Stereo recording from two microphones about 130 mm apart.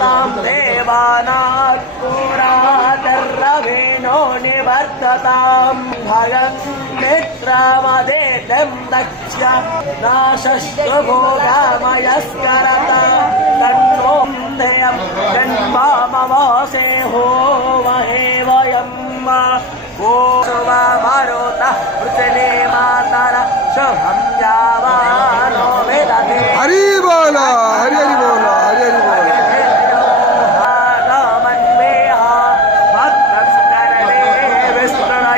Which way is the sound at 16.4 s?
35° left (ahead or behind).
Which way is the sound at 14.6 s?
30° left (ahead or behind).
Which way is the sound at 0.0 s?
30° left (ahead or behind).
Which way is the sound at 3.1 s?
30° left (ahead or behind).